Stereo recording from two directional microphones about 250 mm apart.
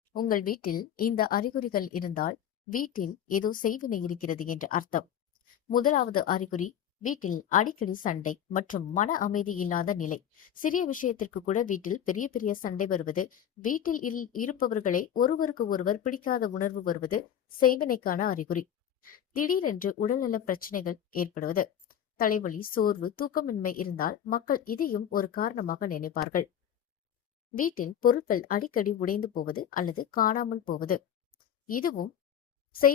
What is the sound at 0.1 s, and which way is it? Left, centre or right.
A woman's voice, left.